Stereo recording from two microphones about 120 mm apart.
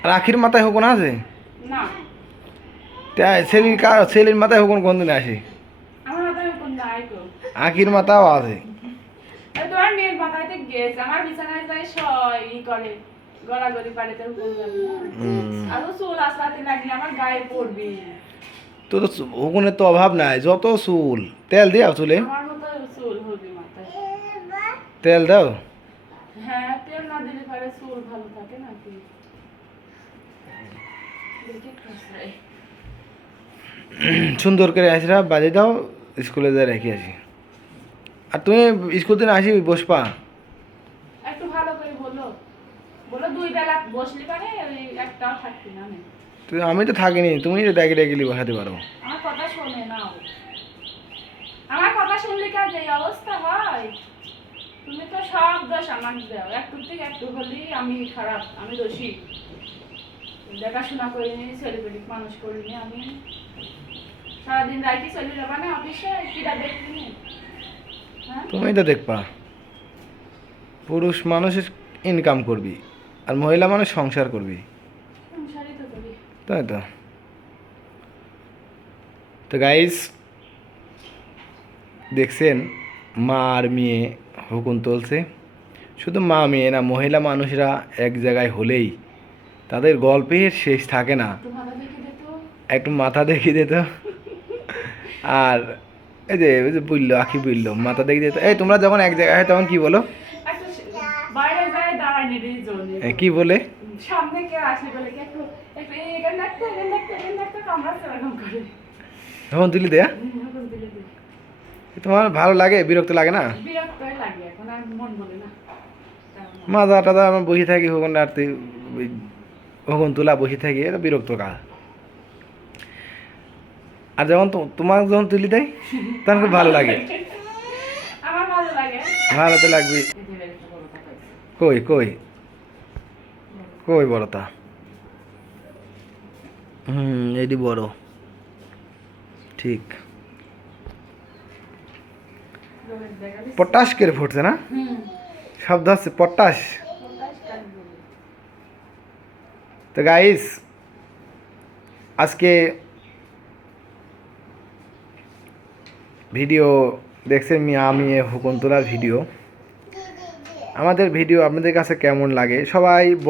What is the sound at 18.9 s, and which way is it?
Speech, 35° left (ahead or behind).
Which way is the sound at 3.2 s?
20° left (ahead or behind).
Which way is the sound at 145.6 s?
15° left (ahead or behind).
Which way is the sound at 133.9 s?
15° left (ahead or behind).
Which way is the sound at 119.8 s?
20° left (ahead or behind).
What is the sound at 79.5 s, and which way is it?
Speech, 25° left (ahead or behind).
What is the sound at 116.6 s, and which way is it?
Speech, 20° left (ahead or behind).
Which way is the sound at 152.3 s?
20° left (ahead or behind).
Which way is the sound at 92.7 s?
20° left (ahead or behind).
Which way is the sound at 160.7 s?
15° left (ahead or behind).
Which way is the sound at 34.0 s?
25° left (ahead or behind).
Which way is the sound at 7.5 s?
20° left (ahead or behind).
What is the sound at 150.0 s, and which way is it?
Speech, 15° left (ahead or behind).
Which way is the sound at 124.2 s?
20° left (ahead or behind).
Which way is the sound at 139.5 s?
15° left (ahead or behind).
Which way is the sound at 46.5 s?
10° left (ahead or behind).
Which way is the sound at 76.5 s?
25° left (ahead or behind).